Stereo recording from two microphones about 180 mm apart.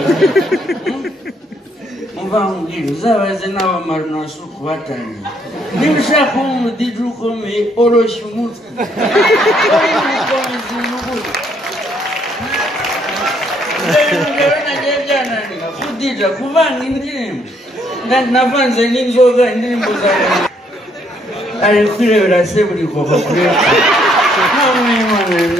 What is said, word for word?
On va ouvrir Zavazena Marnosu Quatan. Nimsa home did you come Oroshimut? Who did a Kuvan in him? That Navan the names of the name was I feel I said you for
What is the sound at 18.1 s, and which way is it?
A man's voice, centre (ahead or behind).